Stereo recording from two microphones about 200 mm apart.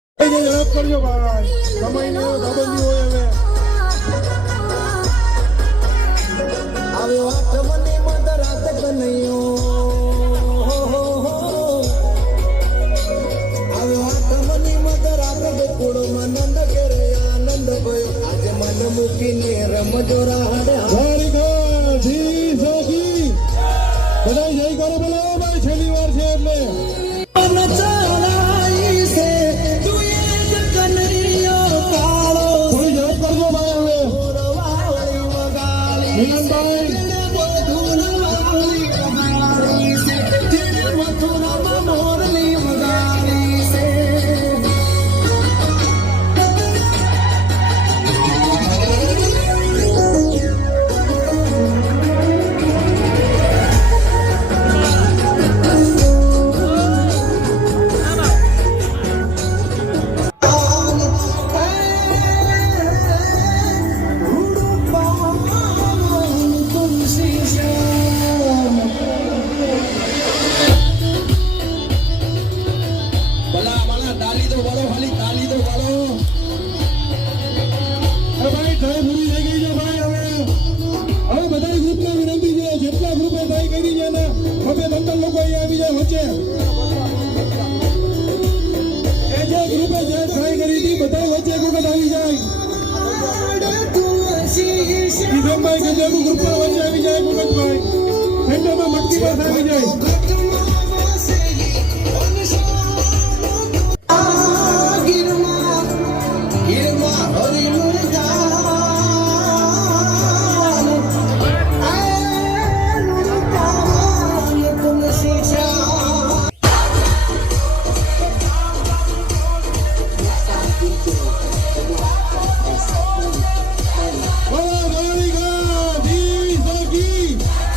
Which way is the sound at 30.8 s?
45° right (ahead or behind).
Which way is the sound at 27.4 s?
40° right (ahead or behind).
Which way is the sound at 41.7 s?
70° right (ahead or behind).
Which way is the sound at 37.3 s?
50° right (ahead or behind).